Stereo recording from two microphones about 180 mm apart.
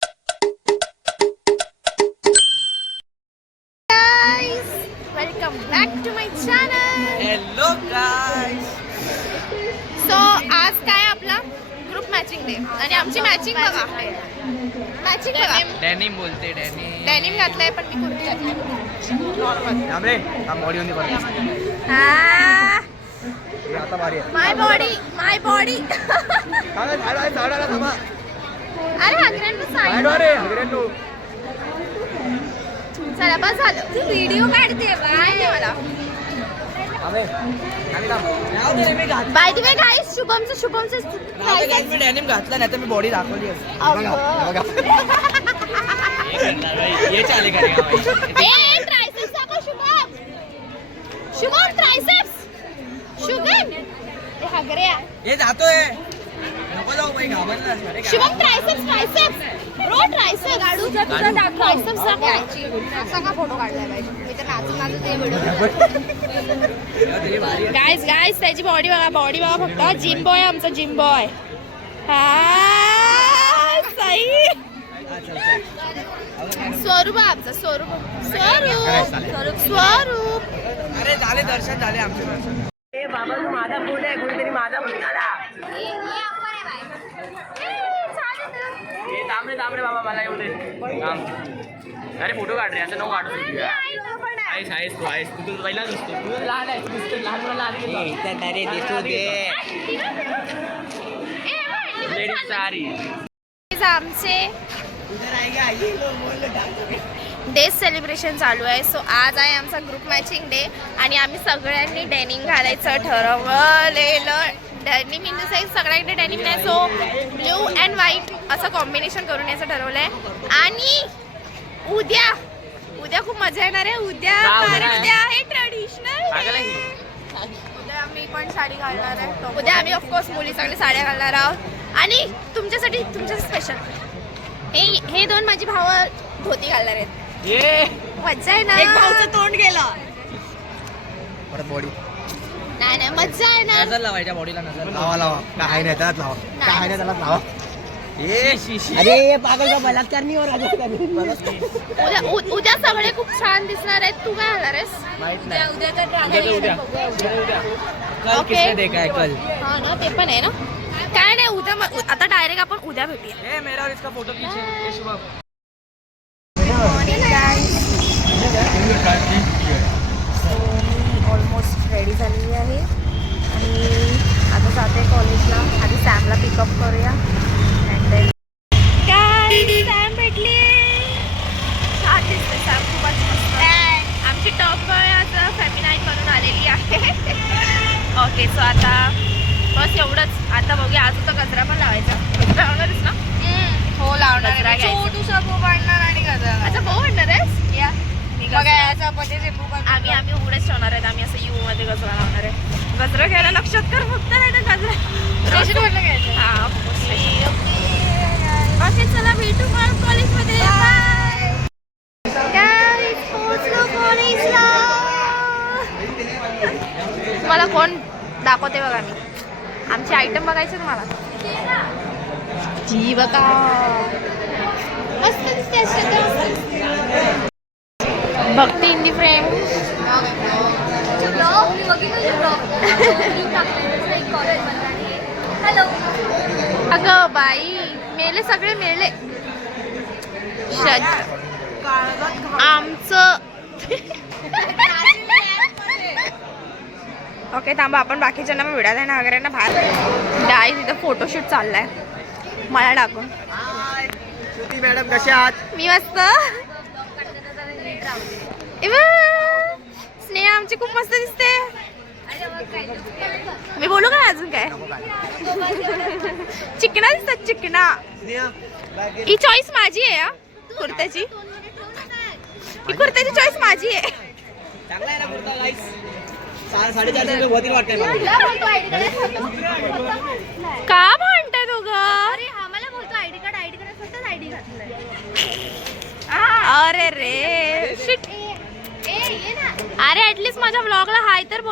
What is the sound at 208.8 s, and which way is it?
Speech, 5° left (ahead or behind).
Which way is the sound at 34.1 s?
50° right (ahead or behind).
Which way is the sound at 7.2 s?
40° right (ahead or behind).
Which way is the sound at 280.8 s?
Centre (ahead or behind).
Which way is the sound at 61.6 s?
25° left (ahead or behind).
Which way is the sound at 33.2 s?
5° right (ahead or behind).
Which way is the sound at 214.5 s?
15° right (ahead or behind).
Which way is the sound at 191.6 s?
25° left (ahead or behind).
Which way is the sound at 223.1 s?
50° left (ahead or behind).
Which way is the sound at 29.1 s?
5° right (ahead or behind).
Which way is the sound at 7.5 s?
20° right (ahead or behind).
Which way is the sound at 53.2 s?
30° left (ahead or behind).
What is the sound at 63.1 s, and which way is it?
Speech, 20° right (ahead or behind).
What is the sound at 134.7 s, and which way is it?
Speech, 5° left (ahead or behind).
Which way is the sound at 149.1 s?
65° right (ahead or behind).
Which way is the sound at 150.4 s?
40° right (ahead or behind).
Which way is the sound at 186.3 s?
15° left (ahead or behind).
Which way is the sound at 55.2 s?
65° right (ahead or behind).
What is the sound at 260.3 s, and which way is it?
Speech, centre (ahead or behind).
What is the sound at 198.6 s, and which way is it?
Speech, 20° right (ahead or behind).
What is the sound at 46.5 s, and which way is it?
Chatter, 45° right (ahead or behind).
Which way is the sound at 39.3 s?
10° left (ahead or behind).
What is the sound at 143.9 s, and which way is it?
A woman's voice, 5° left (ahead or behind).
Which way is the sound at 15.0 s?
15° left (ahead or behind).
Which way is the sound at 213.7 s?
20° right (ahead or behind).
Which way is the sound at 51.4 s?
20° left (ahead or behind).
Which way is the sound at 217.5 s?
Centre (ahead or behind).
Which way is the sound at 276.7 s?
55° left (ahead or behind).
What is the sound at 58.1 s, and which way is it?
Speech, 35° left (ahead or behind).